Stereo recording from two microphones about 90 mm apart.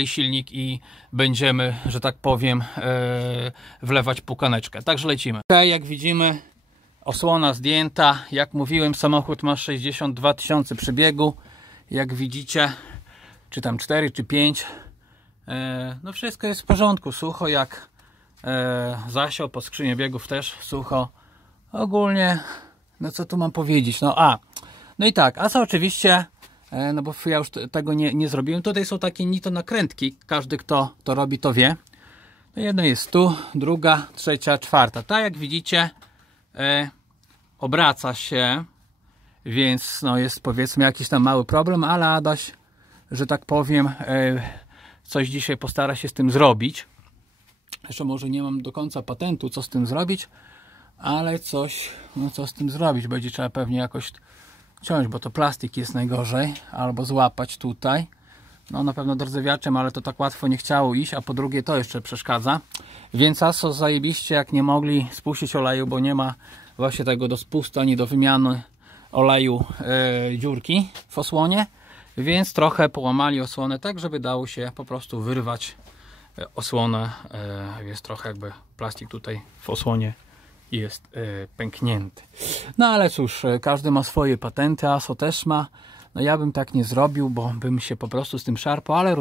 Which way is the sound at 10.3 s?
30° right (ahead or behind).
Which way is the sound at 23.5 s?
65° right (ahead or behind).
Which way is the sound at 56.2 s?
45° right (ahead or behind).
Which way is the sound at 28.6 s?
5° left (ahead or behind).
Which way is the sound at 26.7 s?
50° right (ahead or behind).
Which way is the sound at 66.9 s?
90° right.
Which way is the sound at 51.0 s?
90° right.